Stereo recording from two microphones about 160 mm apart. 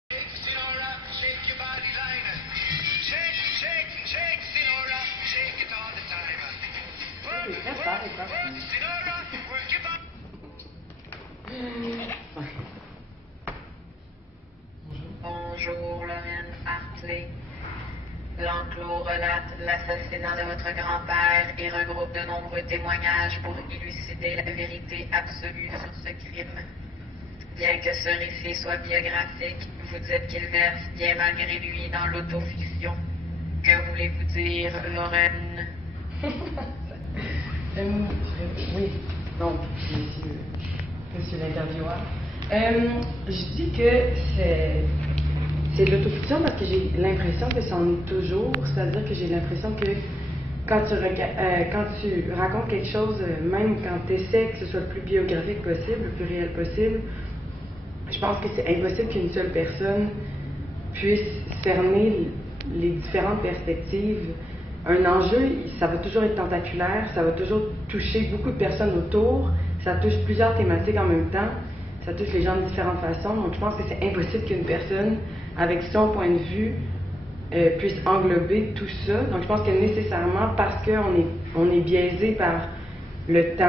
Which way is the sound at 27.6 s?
30° right (ahead or behind).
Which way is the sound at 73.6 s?
20° right (ahead or behind).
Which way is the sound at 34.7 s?
35° right (ahead or behind).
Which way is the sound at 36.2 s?
Centre (ahead or behind).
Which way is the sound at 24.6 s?
30° right (ahead or behind).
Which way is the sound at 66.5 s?
15° right (ahead or behind).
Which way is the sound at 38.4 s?
10° right (ahead or behind).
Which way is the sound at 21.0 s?
30° right (ahead or behind).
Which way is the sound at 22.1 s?
35° right (ahead or behind).